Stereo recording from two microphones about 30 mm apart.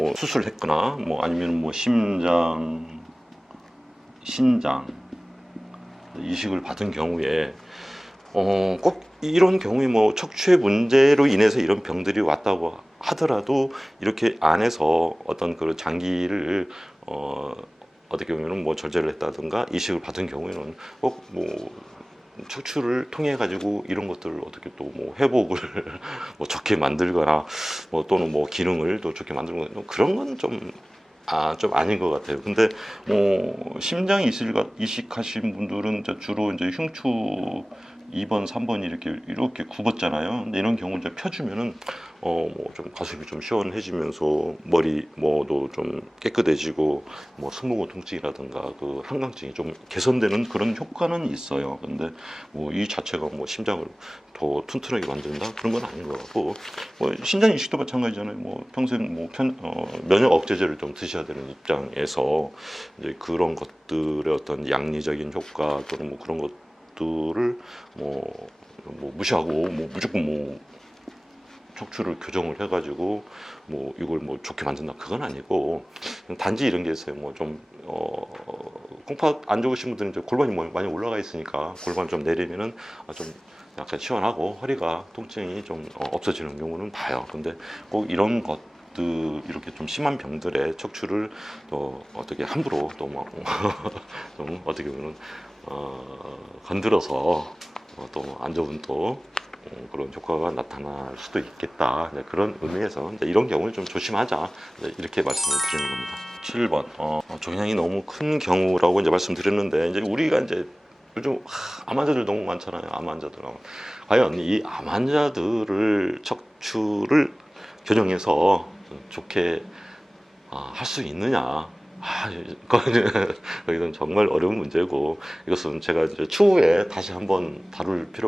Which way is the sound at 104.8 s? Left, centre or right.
Centre.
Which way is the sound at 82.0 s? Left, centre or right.
Centre.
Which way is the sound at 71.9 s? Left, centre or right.
Centre.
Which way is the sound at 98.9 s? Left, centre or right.
Centre.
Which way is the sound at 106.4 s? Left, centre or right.
Centre.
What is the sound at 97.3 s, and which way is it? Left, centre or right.
Speech, centre.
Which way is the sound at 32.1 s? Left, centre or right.
Centre.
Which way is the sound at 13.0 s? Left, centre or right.
Centre.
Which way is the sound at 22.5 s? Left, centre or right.
Centre.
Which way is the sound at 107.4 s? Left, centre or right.
Centre.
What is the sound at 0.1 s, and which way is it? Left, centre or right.
Speech, centre.